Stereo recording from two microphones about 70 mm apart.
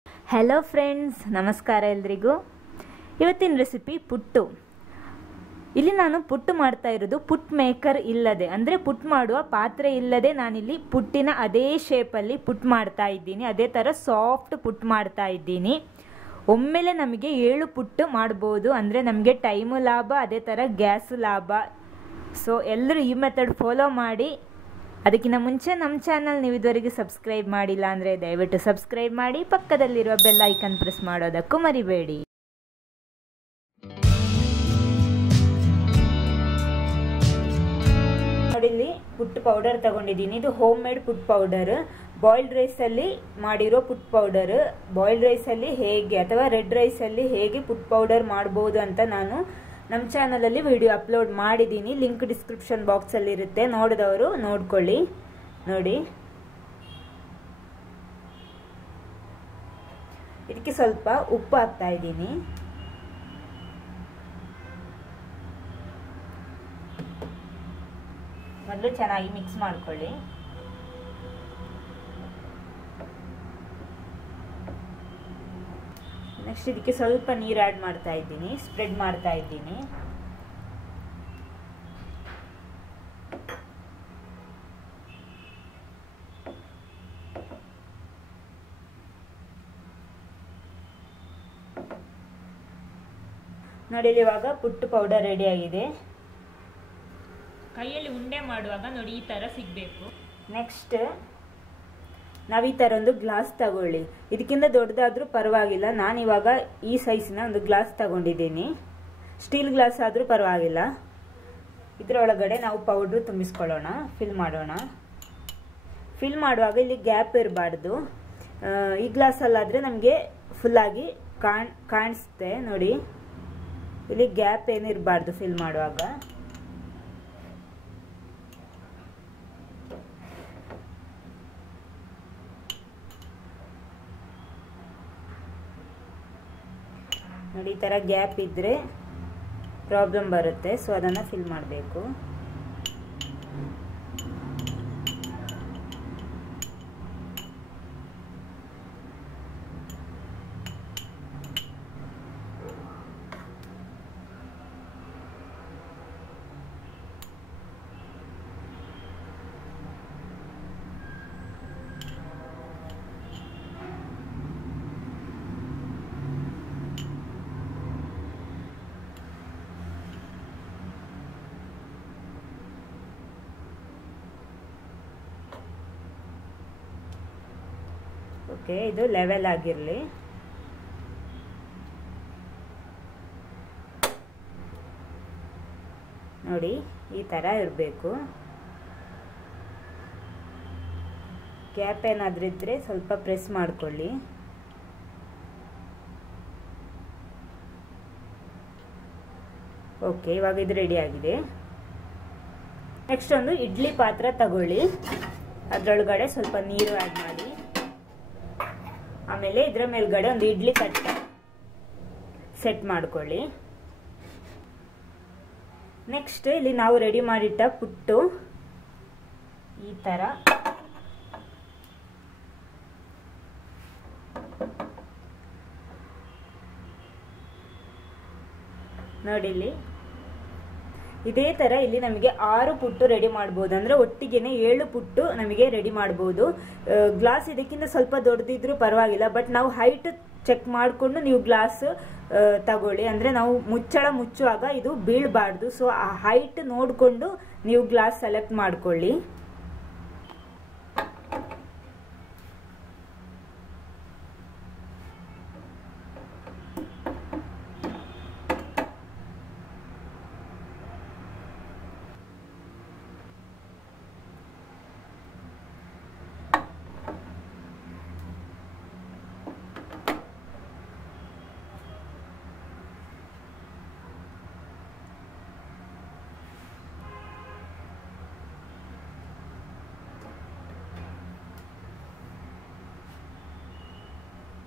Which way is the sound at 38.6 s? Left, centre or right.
Left.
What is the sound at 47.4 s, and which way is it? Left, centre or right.
A woman's voice, left.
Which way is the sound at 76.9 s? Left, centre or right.
Left.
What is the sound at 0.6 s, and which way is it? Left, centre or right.
A woman's voice, right.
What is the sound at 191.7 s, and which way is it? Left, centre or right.
Speech, left.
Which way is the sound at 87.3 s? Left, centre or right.
Centre.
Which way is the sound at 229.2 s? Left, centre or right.
Left.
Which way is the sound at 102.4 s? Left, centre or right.
Left.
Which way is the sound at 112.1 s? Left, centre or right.
Left.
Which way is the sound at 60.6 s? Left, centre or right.
Left.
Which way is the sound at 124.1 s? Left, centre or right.
Left.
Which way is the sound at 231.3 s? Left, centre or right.
Left.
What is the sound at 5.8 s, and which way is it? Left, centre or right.
A woman's voice, right.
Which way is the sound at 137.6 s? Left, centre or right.
Left.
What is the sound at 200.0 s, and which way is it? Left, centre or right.
Speech, left.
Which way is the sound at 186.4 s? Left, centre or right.
Left.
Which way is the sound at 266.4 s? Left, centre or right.
Centre.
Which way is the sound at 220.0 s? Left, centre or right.
Centre.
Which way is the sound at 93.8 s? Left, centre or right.
Left.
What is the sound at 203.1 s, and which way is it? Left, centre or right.
Speech, left.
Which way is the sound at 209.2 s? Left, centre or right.
Left.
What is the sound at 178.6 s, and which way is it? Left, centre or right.
Speech, left.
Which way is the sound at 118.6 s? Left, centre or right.
Left.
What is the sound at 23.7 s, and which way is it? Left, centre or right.
A woman's voice, right.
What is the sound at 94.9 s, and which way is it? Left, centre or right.
A woman's voice, centre.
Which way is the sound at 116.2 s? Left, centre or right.
Left.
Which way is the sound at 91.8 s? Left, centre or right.
Centre.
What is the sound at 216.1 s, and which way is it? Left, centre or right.
A woman's voice, left.